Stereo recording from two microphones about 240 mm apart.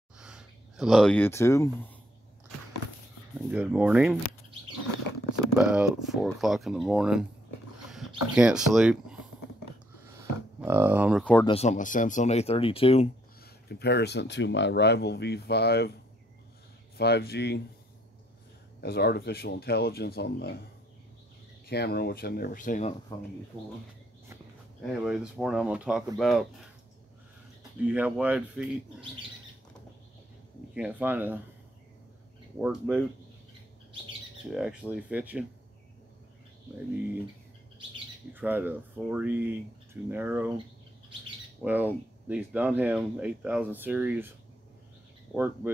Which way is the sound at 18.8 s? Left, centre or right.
Left.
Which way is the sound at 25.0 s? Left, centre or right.
Centre.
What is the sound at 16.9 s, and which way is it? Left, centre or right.
Speech, left.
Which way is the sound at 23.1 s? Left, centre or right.
Centre.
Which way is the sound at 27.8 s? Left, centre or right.
Centre.